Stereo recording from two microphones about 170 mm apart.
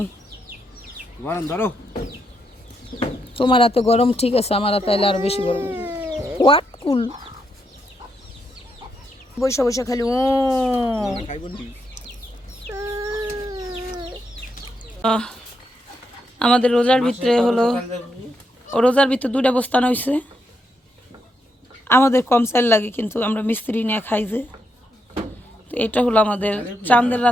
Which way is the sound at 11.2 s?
35° left (ahead or behind).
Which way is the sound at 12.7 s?
15° right (ahead or behind).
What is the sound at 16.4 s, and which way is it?
Speech, 5° left (ahead or behind).